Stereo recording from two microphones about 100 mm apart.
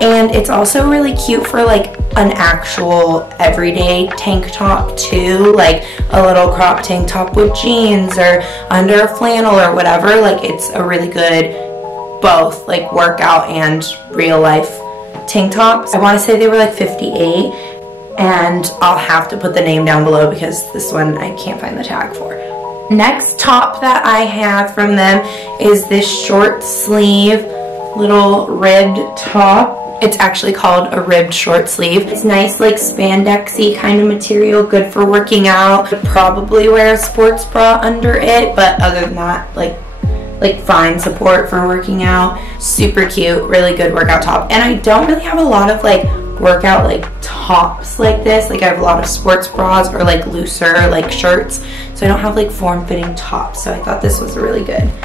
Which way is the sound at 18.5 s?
Centre (ahead or behind).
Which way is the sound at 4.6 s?
Centre (ahead or behind).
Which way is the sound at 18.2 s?
15° right (ahead or behind).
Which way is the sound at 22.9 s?
20° right (ahead or behind).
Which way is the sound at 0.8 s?
Centre (ahead or behind).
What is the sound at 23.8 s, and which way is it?
Speech, centre (ahead or behind).